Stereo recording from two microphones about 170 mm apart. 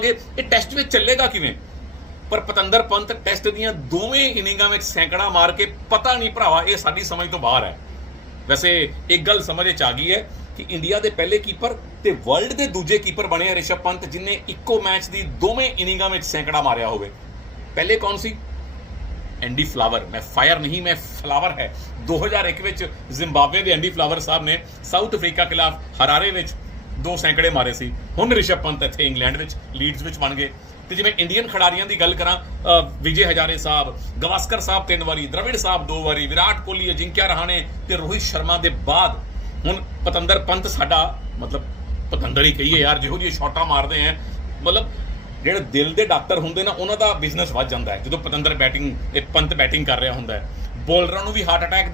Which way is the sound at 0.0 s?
20° right (ahead or behind).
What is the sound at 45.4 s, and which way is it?
A man's voice, 20° right (ahead or behind).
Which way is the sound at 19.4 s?
15° right (ahead or behind).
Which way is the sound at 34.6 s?
15° right (ahead or behind).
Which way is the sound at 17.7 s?
20° right (ahead or behind).